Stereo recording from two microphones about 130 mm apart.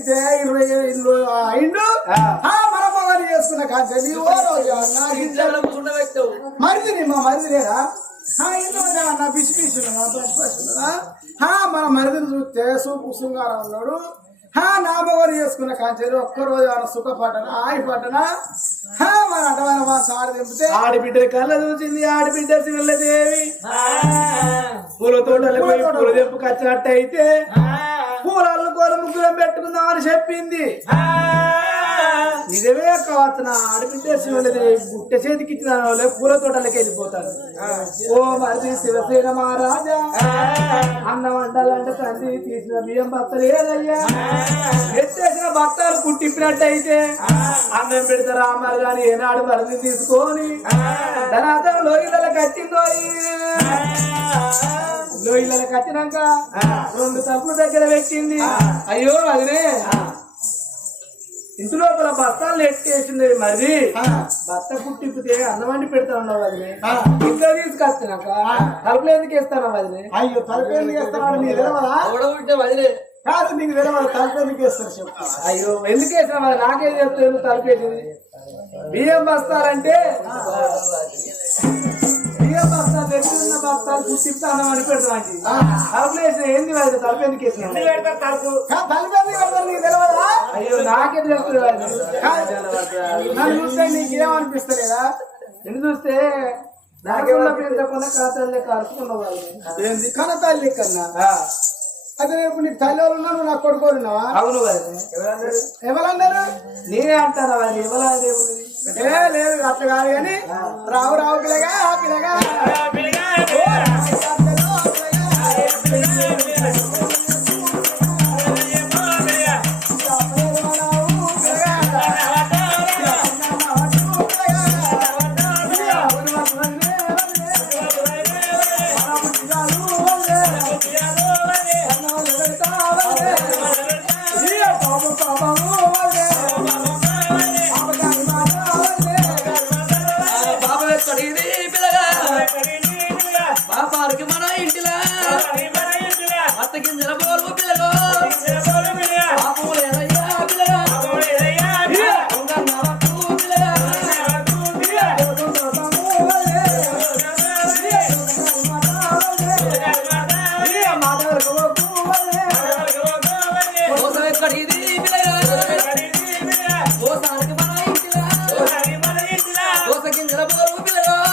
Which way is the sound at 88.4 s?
35° right (ahead or behind).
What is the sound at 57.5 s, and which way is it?
A man's voice, centre (ahead or behind).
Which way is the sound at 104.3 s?
Centre (ahead or behind).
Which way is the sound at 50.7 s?
Centre (ahead or behind).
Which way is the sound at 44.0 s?
Centre (ahead or behind).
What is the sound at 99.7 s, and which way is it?
A man's voice, 20° right (ahead or behind).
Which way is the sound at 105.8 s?
30° right (ahead or behind).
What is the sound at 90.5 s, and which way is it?
A woman's voice, centre (ahead or behind).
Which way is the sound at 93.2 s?
20° right (ahead or behind).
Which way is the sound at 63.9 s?
Centre (ahead or behind).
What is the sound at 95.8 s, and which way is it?
A woman's voice, centre (ahead or behind).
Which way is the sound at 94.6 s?
25° right (ahead or behind).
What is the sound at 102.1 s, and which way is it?
A man's voice, 30° right (ahead or behind).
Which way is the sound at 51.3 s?
15° right (ahead or behind).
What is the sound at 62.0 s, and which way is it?
A man's voice, 15° right (ahead or behind).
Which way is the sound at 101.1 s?
Centre (ahead or behind).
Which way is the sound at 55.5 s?
10° left (ahead or behind).